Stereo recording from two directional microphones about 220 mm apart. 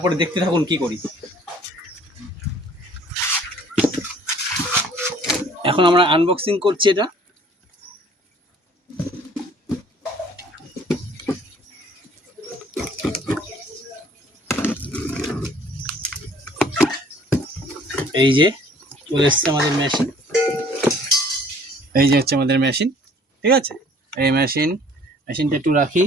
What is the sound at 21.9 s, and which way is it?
Speech, 45° right (ahead or behind).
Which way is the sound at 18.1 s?
20° right (ahead or behind).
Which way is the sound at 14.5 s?
10° left (ahead or behind).